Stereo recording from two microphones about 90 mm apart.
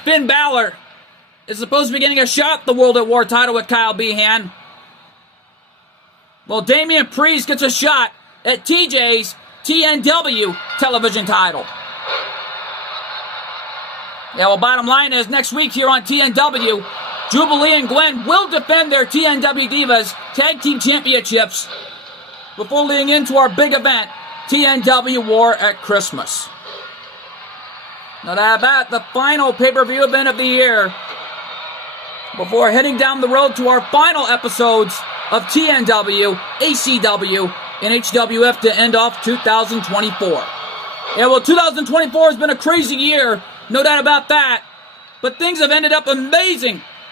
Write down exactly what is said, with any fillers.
Finn Balor is supposed to be getting a shot at the World at War title with Kyle Behan. Well, Damian Priest gets a shot at T J's T N W television title. Yeah, well, bottom line is, next week here on T N W, Jubilee and Gwen will defend their T N W Divas Tag Team Championships before leading into our big event, T N W War at Christmas. Now, that about the final pay-per-view event of the year before heading down the road to our final episodes of T N W, A C W, and H W F to end off two thousand twenty-four. Yeah, well, two thousand twenty-four has been a crazy year, no doubt about that. But things have ended up amazing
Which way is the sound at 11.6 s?
20° left (ahead or behind).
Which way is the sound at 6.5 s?
50° left (ahead or behind).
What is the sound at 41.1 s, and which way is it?
A man's voice, 50° left (ahead or behind).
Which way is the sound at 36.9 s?
40° left (ahead or behind).